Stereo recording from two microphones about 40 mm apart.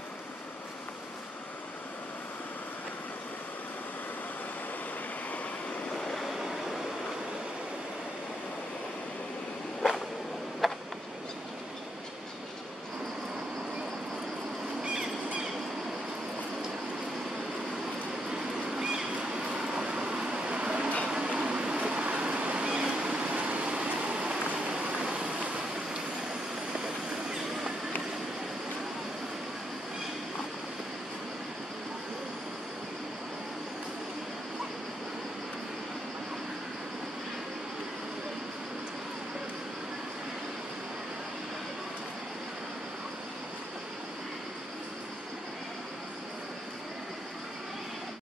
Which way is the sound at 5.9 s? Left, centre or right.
Centre.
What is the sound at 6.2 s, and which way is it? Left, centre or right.
Vehicle, centre.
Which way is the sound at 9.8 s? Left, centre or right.
Centre.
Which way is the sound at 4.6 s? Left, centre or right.
Left.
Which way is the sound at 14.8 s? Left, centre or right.
Centre.